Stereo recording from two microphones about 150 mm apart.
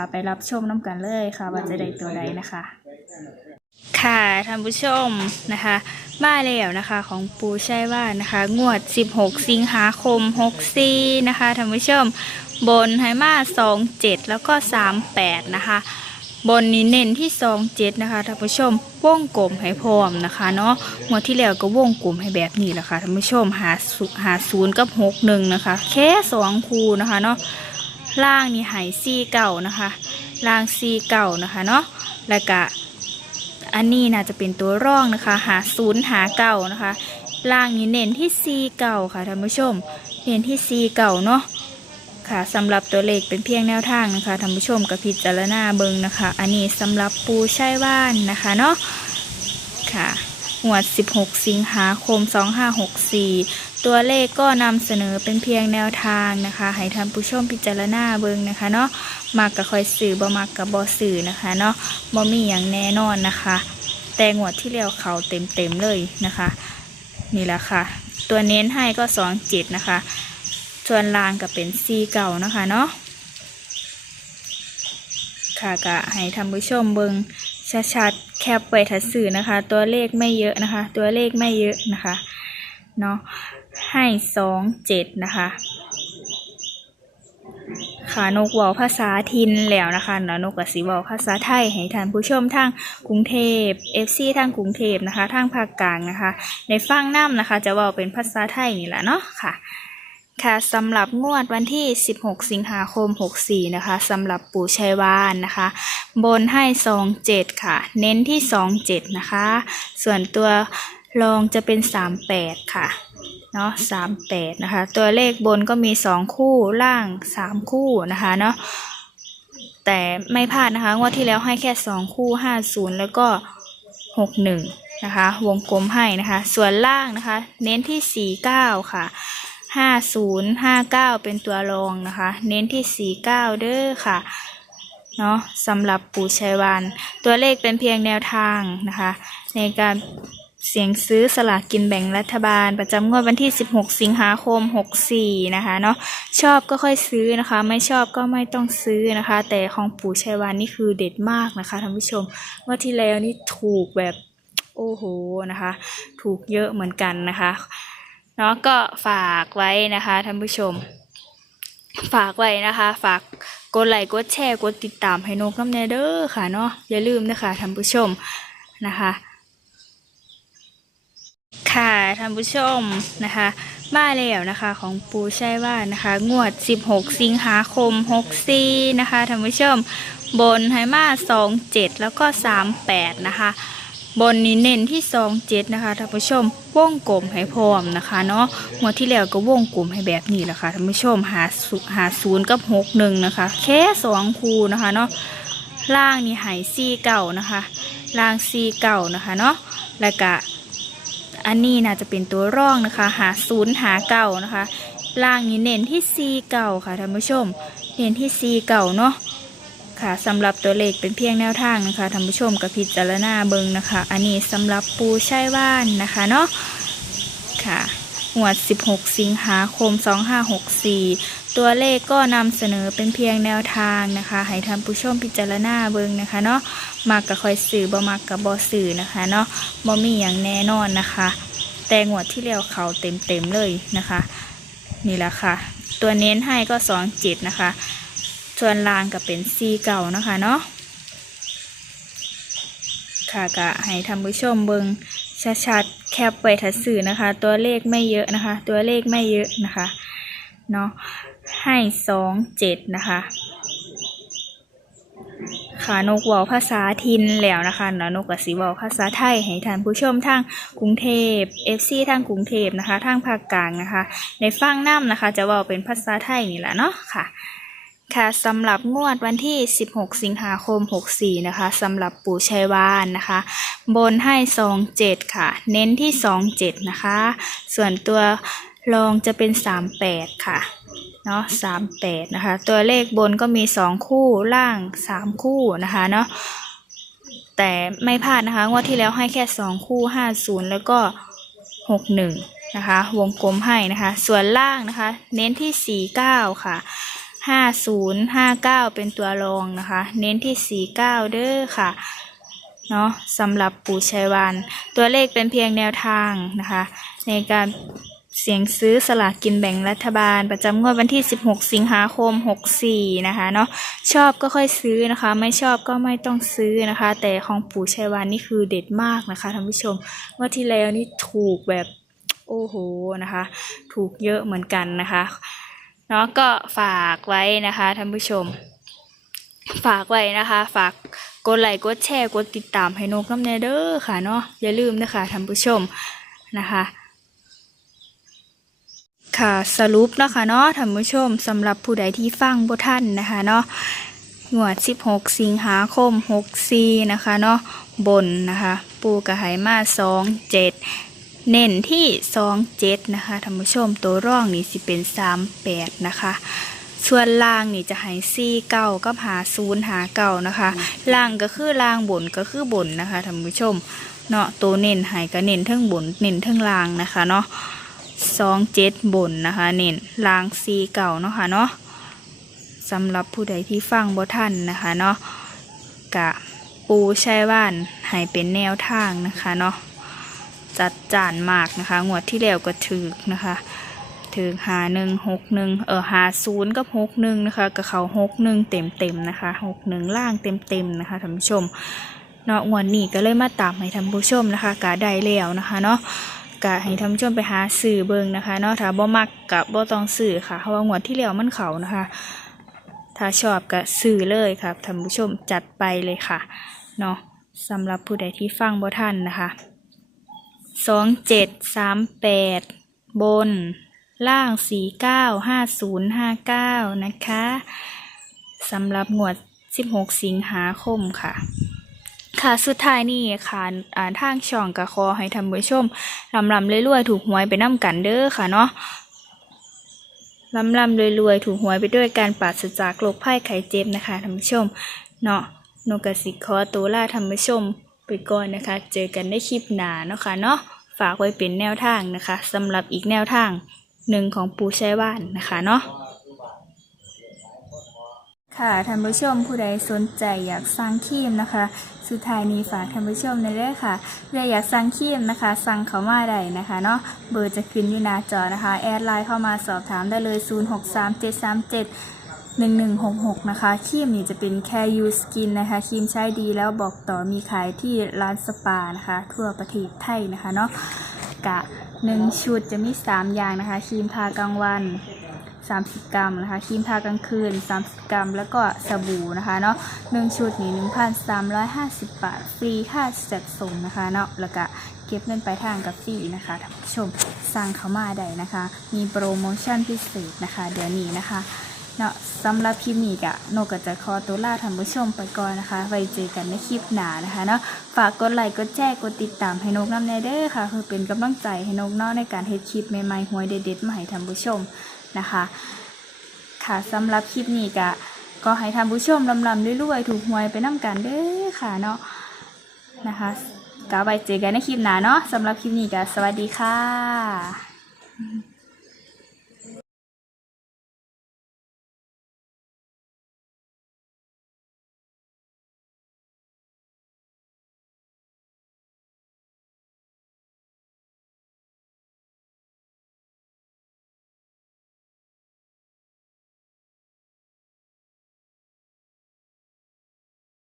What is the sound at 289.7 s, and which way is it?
Speech, 15° right (ahead or behind).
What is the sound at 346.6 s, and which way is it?
Speech, 15° left (ahead or behind).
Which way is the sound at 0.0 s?
Centre (ahead or behind).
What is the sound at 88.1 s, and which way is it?
A woman's voice, 5° left (ahead or behind).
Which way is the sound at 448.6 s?
20° left (ahead or behind).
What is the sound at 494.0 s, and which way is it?
Speech, 10° left (ahead or behind).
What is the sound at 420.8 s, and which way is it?
Speech, 10° right (ahead or behind).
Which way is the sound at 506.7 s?
15° left (ahead or behind).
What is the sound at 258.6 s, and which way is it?
Speech, centre (ahead or behind).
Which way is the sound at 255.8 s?
Centre (ahead or behind).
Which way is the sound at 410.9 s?
10° left (ahead or behind).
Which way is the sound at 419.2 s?
5° left (ahead or behind).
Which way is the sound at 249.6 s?
Centre (ahead or behind).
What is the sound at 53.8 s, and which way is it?
Speech, centre (ahead or behind).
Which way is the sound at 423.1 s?
10° left (ahead or behind).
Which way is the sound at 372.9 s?
5° left (ahead or behind).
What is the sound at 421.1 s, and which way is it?
A woman's voice, 5° left (ahead or behind).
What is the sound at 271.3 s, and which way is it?
Speech, 5° left (ahead or behind).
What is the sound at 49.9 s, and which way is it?
Speech, centre (ahead or behind).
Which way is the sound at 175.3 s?
10° left (ahead or behind).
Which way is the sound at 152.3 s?
10° left (ahead or behind).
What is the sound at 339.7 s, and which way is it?
Speech, 10° left (ahead or behind).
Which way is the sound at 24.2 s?
Centre (ahead or behind).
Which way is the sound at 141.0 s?
Centre (ahead or behind).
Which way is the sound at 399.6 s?
5° left (ahead or behind).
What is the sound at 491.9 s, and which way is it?
A woman's voice, 10° left (ahead or behind).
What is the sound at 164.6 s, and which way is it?
Speech, centre (ahead or behind).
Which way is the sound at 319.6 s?
10° left (ahead or behind).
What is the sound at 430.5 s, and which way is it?
A woman's voice, 5° left (ahead or behind).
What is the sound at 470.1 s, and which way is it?
A woman's voice, 15° left (ahead or behind).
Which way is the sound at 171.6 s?
5° left (ahead or behind).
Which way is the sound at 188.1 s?
Centre (ahead or behind).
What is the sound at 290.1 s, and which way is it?
A woman's voice, centre (ahead or behind).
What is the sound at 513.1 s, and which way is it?
Speech, 15° left (ahead or behind).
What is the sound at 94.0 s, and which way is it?
A woman's voice, 5° left (ahead or behind).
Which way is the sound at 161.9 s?
5° right (ahead or behind).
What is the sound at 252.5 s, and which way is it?
A woman's voice, 5° left (ahead or behind).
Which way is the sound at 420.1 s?
5° left (ahead or behind).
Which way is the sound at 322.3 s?
10° left (ahead or behind).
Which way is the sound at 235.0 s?
5° left (ahead or behind).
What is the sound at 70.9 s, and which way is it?
A woman's voice, 5° left (ahead or behind).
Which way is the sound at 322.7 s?
10° right (ahead or behind).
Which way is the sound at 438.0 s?
15° right (ahead or behind).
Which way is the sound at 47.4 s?
5° left (ahead or behind).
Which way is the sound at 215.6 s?
Centre (ahead or behind).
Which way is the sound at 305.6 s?
Centre (ahead or behind).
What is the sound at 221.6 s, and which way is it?
Speech, centre (ahead or behind).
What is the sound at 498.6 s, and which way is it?
Speech, 15° left (ahead or behind).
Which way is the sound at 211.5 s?
Centre (ahead or behind).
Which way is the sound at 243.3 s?
Centre (ahead or behind).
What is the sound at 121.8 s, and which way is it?
A woman's voice, 10° right (ahead or behind).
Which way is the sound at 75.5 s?
Centre (ahead or behind).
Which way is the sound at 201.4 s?
5° left (ahead or behind).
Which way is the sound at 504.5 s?
10° left (ahead or behind).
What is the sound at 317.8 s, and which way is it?
A woman's voice, 5° right (ahead or behind).